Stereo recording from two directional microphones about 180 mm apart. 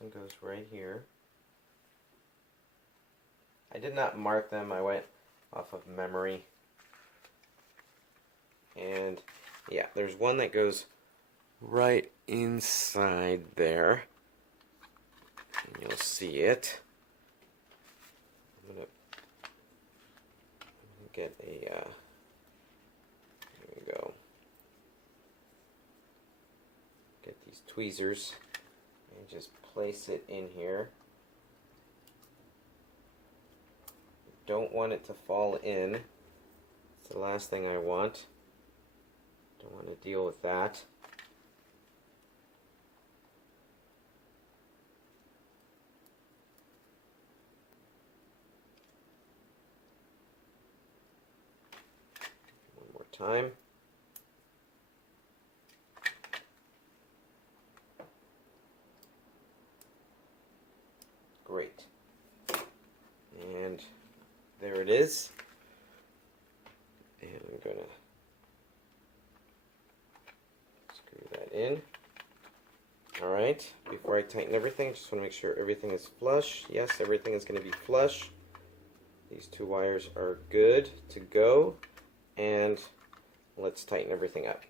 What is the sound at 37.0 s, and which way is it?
Speech, 30° right (ahead or behind).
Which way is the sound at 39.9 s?
30° right (ahead or behind).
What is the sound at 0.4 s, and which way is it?
Speech, 10° right (ahead or behind).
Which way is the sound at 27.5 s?
30° right (ahead or behind).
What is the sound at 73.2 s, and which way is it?
Speech, 30° right (ahead or behind).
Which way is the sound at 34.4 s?
35° right (ahead or behind).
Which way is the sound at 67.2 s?
40° right (ahead or behind).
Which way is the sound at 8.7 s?
35° right (ahead or behind).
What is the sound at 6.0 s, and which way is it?
Speech, 10° right (ahead or behind).